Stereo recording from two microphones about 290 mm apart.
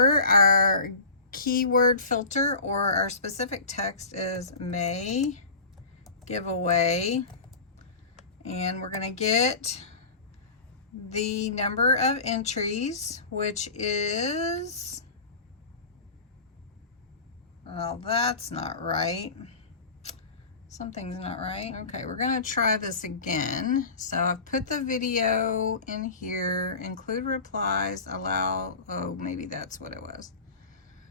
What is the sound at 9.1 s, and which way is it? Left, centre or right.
A woman's voice, left.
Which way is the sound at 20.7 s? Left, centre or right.
Left.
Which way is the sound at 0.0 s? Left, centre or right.
Left.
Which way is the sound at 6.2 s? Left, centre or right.
Left.